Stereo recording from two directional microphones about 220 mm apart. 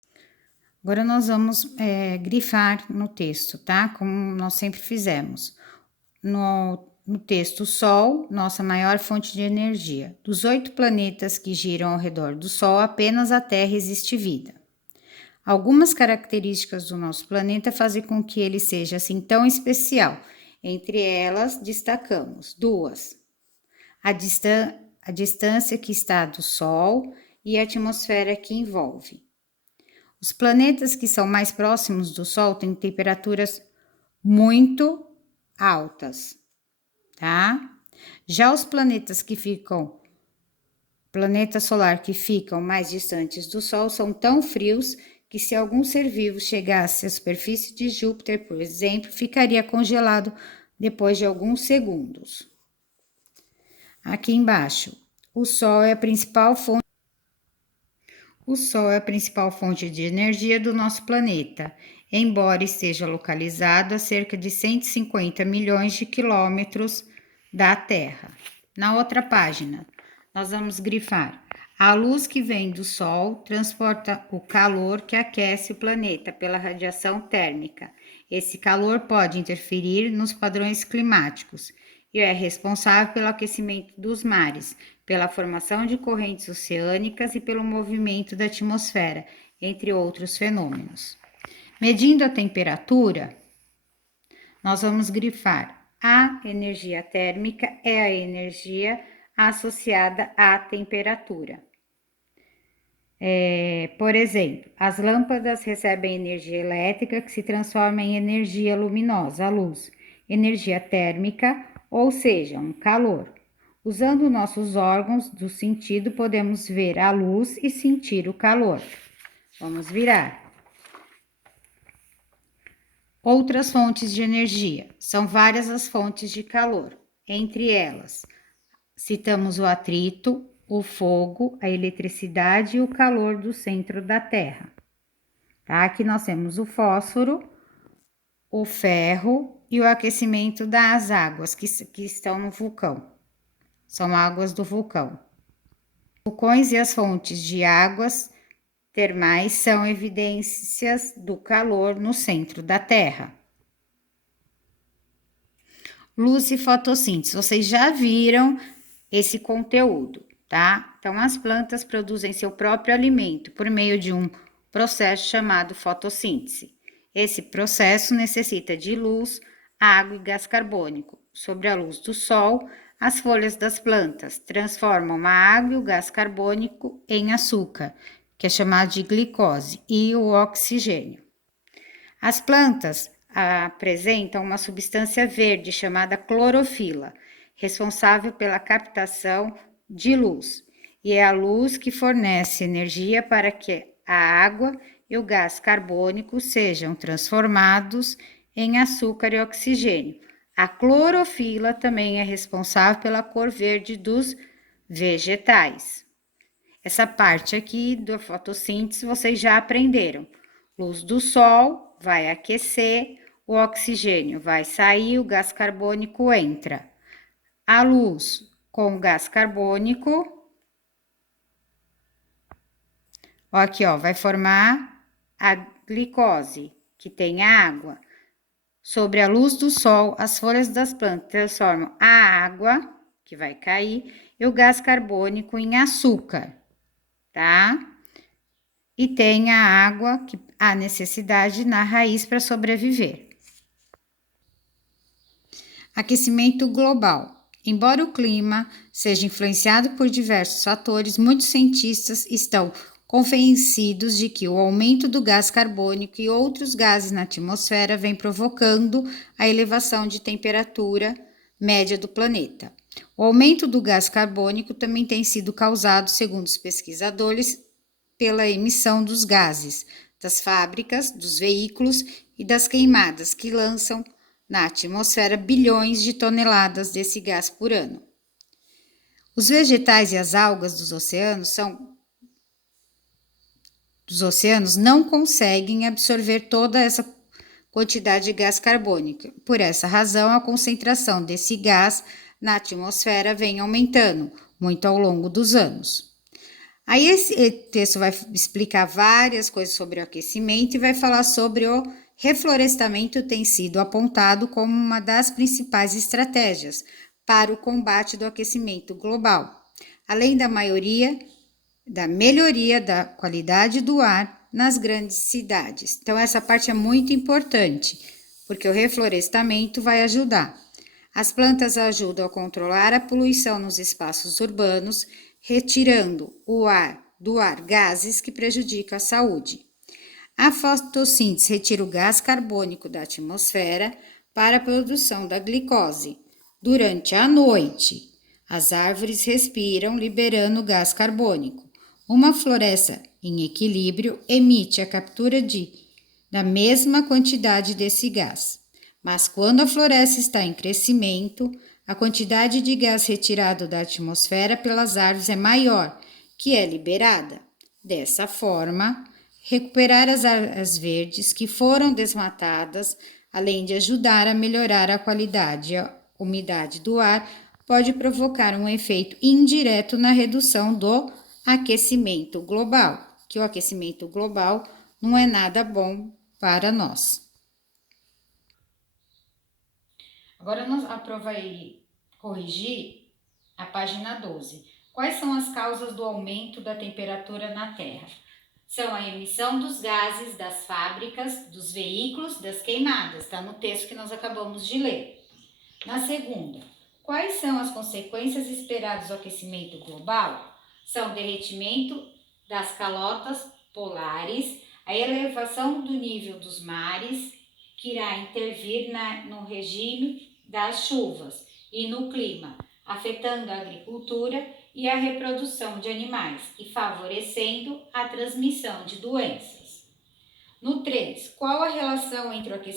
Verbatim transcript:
Agora nós vamos, eh, grifar no texto, tá? Como nós sempre fizemos. No, no texto, o Sol, nossa maior fonte de energia. Dos oito planetas que giram ao redor do Sol, apenas a Terra existe vida. Algumas características do nosso planeta fazem com que ele seja assim tão especial. Entre elas, destacamos duas. A, distan- a distância que está do Sol e a atmosfera que envolve. Os planetas que são mais próximos do Sol têm temperaturas muito altas, tá? Já os planetas que ficam, planeta solar que ficam mais distantes do Sol são tão frios que se algum ser vivo chegasse à superfície de Júpiter, por exemplo, ficaria congelado depois de alguns segundos. Aqui embaixo, o Sol é a principal fonte O Sol é a principal fonte de energia do nosso planeta, embora esteja localizado a cerca de cento e cinquenta milhões de quilômetros da Terra. Na outra página, nós vamos grifar. A luz que vem do Sol transporta o calor que aquece o planeta pela radiação térmica. Esse calor pode interferir nos padrões climáticos e é responsável pelo aquecimento dos mares, pela formação de correntes oceânicas e pelo movimento da atmosfera, entre outros fenômenos. Medindo a temperatura, nós vamos grifar. A energia térmica é a energia associada à temperatura. É, por exemplo, as lâmpadas recebem energia elétrica que se transforma em energia luminosa, a luz, energia térmica, ou seja, um calor. Usando nossos órgãos do sentido, podemos ver a luz e sentir o calor. Vamos virar. Outras fontes de energia. São várias as fontes de calor. Entre elas, citamos o atrito, o fogo, a eletricidade e o calor do centro da Terra. Tá? Aqui nós temos o fósforo, o ferro e o aquecimento das águas que, que estão no vulcão. São águas do vulcão. Os vulcões e as fontes de águas termais são evidências do calor no centro da Terra. Luz e fotossíntese. Vocês já viram esse conteúdo, tá? Então, as plantas produzem seu próprio alimento por meio de um processo chamado fotossíntese. Esse processo necessita de luz, água e gás carbônico. Sobre a luz do sol, as folhas das plantas transformam a água e o gás carbônico em açúcar, que é chamado de glicose, e o oxigênio. As plantas apresentam uma substância verde chamada clorofila, responsável pela captação de luz, e é a luz que fornece energia para que a água e o gás carbônico sejam transformados em açúcar e oxigênio. A clorofila também é responsável pela cor verde dos vegetais. Essa parte aqui da fotossíntese vocês já aprenderam. Luz do sol vai aquecer, o oxigênio vai sair, o gás carbônico entra. A luz com o gás carbônico Ó, aqui, ó, vai formar a glicose, que tem água. Sobre a luz do sol, as folhas das plantas transformam a água, que vai cair, e o gás carbônico em açúcar, tá? E tem a água, que há necessidade na raiz para sobreviver. Aquecimento global. Embora o clima seja influenciado por diversos fatores, muitos cientistas estão convencidos de que o aumento do gás carbônico e outros gases na atmosfera vem provocando a elevação de temperatura média do planeta. O aumento do gás carbônico também tem sido causado, segundo os pesquisadores, pela emissão dos gases das fábricas, dos veículos e das queimadas que lançam na atmosfera bilhões de toneladas desse gás por ano. Os vegetais e as algas dos oceanos são dos oceanos não conseguem absorver toda essa quantidade de gás carbônico. Por essa razão, a concentração desse gás na atmosfera vem aumentando muito ao longo dos anos. Aí esse texto vai explicar várias coisas sobre o aquecimento e vai falar sobre o reflorestamento, tem sido apontado como uma das principais estratégias para o combate do aquecimento global, além da maioria da melhoria da qualidade do ar nas grandes cidades. Então, essa parte é muito importante, porque o reflorestamento vai ajudar. As plantas ajudam a controlar a poluição nos espaços urbanos, retirando o ar, do ar gases que prejudicam a saúde. A fotossíntese retira o gás carbônico da atmosfera para a produção da glicose. Durante a noite, as árvores respiram, liberando o gás carbônico. Uma floresta em equilíbrio emite a captura de, da mesma quantidade desse gás. Mas quando a floresta está em crescimento, a quantidade de gás retirado da atmosfera pelas árvores é maior, que é liberada. Dessa forma, recuperar as áreas verdes que foram desmatadas, além de ajudar a melhorar a qualidade e a umidade do ar, pode provocar um efeito indireto na redução do aquecimento global, que o aquecimento global não é nada bom para nós. Agora, nós aprovei corrigir a página doze. Quais são as causas do aumento da temperatura na Terra? São a emissão dos gases das fábricas, dos veículos, das queimadas, está no texto que nós acabamos de ler. Na segunda, quais são as consequências esperadas do aquecimento global? São o derretimento das calotas polares, a elevação do nível dos mares, que irá intervir na, no regime das chuvas e no clima, afetando a agricultura e a reprodução de animais e favorecendo a transmissão de doenças. No três, qual a relação entre o aquecimento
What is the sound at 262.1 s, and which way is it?
A woman's voice, 45° left (ahead or behind).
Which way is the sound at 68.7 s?
60° left (ahead or behind).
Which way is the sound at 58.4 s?
55° left (ahead or behind).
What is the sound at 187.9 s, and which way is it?
Speech, 55° left (ahead or behind).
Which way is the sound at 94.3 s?
50° left (ahead or behind).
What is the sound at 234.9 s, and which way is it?
A woman's voice, 55° left (ahead or behind).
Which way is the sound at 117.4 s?
40° left (ahead or behind).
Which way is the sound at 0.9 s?
45° left (ahead or behind).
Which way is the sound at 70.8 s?
50° left (ahead or behind).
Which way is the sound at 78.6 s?
50° left (ahead or behind).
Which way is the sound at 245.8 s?
45° left (ahead or behind).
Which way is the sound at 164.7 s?
55° left (ahead or behind).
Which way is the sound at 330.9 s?
45° left (ahead or behind).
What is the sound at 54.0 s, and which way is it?
Speech, 45° left (ahead or behind).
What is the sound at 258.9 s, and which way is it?
A woman's voice, 45° left (ahead or behind).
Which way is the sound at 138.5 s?
45° left (ahead or behind).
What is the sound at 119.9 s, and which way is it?
Speech, 40° left (ahead or behind).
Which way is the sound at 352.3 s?
35° left (ahead or behind).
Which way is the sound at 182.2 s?
50° left (ahead or behind).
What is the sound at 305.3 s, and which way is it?
A woman's voice, 45° left (ahead or behind).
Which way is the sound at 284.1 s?
45° left (ahead or behind).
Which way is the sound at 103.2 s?
40° left (ahead or behind).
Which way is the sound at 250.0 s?
45° left (ahead or behind).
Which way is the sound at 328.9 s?
45° left (ahead or behind).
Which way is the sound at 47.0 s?
45° left (ahead or behind).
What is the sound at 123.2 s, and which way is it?
Speech, 45° left (ahead or behind).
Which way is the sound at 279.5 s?
45° left (ahead or behind).